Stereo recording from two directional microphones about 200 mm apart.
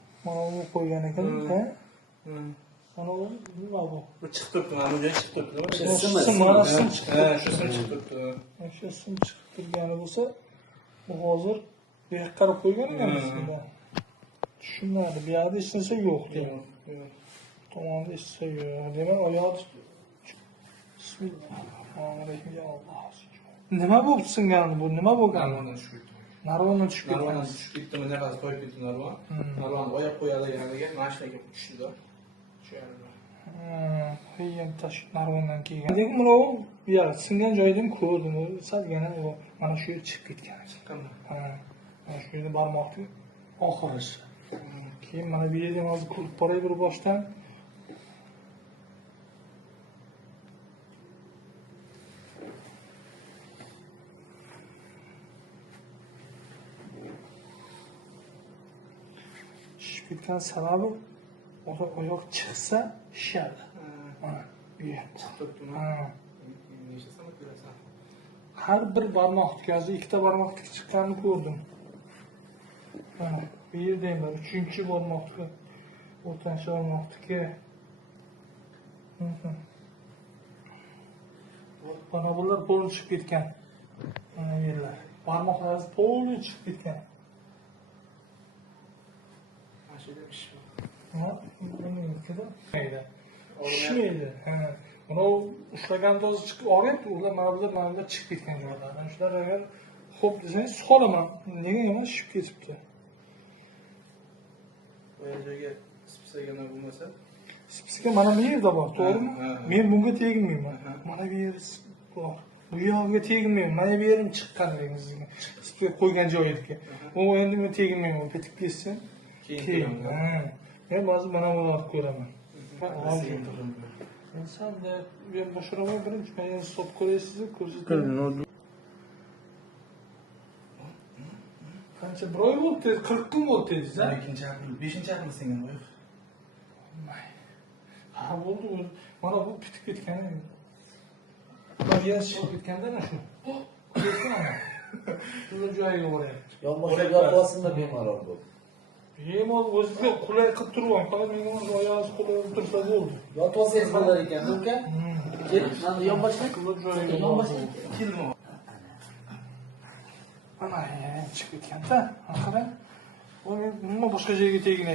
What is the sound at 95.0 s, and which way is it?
Speech, 50° right (ahead or behind).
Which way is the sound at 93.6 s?
50° right (ahead or behind).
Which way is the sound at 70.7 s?
50° right (ahead or behind).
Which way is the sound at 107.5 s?
40° right (ahead or behind).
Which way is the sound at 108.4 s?
35° right (ahead or behind).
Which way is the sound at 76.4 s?
40° right (ahead or behind).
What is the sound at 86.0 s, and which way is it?
A man's voice, 45° right (ahead or behind).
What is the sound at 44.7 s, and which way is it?
Speech, 45° right (ahead or behind).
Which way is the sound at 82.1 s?
45° right (ahead or behind).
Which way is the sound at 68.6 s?
60° right (ahead or behind).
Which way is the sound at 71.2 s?
40° right (ahead or behind).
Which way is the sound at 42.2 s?
45° right (ahead or behind).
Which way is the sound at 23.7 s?
40° right (ahead or behind).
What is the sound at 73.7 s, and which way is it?
A man's voice, 45° right (ahead or behind).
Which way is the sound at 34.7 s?
40° right (ahead or behind).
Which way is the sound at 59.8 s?
50° right (ahead or behind).